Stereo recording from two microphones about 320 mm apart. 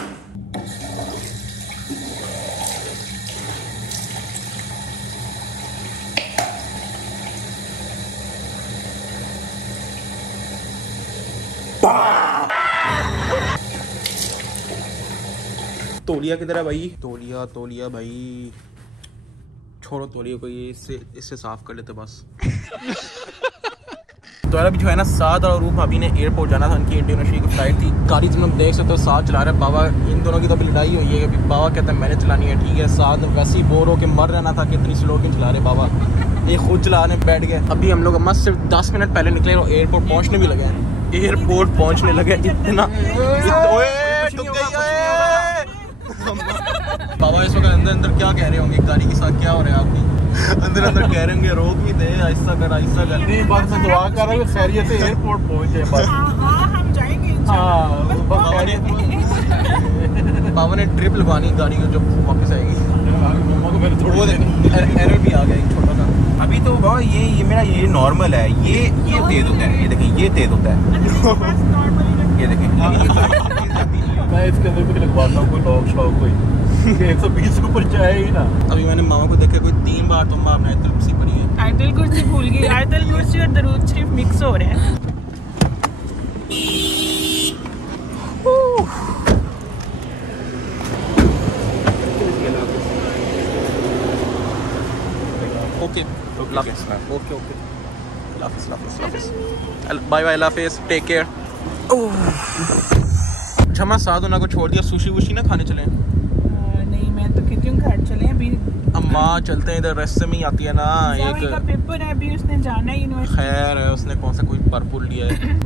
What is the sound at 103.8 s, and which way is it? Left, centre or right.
Speech, centre.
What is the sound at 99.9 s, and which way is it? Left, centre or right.
Speech, centre.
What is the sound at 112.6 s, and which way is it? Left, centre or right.
Speech, centre.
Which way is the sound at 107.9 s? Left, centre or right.
Centre.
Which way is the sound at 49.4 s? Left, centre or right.
Centre.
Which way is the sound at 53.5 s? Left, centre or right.
Centre.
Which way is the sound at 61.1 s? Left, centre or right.
Centre.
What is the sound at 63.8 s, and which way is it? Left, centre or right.
Speech, centre.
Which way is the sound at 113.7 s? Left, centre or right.
Centre.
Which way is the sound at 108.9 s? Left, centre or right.
Centre.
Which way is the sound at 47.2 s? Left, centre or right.
Centre.